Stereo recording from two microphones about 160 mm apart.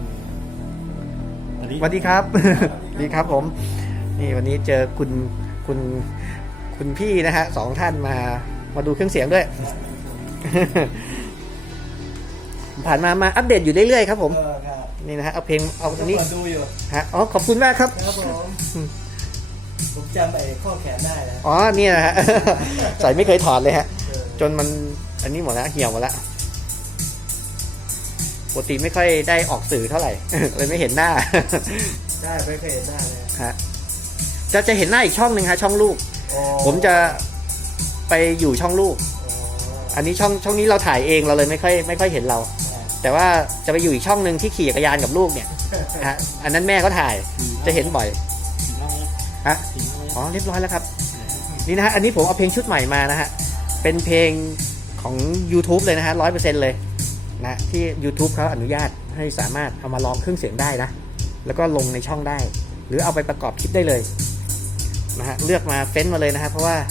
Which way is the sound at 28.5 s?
Centre (ahead or behind).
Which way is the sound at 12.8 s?
10° right (ahead or behind).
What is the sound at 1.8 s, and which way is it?
Speech, 5° left (ahead or behind).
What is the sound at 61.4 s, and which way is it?
Speech, 5° left (ahead or behind).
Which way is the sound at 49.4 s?
10° left (ahead or behind).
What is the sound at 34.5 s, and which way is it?
Speech, centre (ahead or behind).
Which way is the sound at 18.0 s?
35° right (ahead or behind).